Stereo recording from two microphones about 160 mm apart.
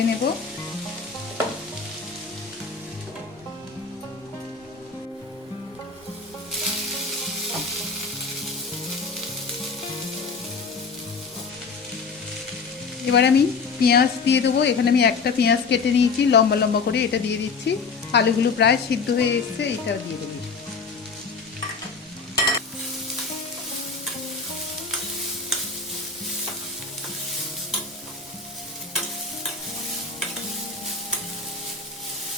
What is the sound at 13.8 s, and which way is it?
Speech, 85° left.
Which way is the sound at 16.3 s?
90° left.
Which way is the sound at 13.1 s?
90° left.